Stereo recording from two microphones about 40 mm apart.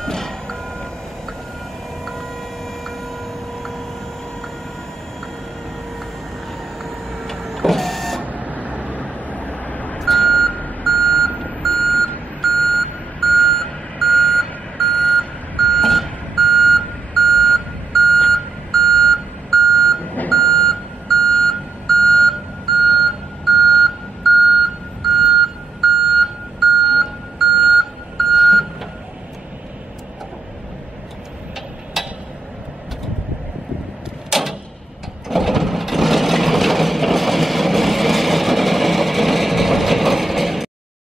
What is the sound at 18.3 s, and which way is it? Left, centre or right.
Beep, centre.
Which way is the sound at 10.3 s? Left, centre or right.
Left.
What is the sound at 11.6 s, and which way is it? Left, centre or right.
Reversing beeps, centre.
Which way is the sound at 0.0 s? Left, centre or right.
Centre.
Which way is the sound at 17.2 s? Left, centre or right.
Centre.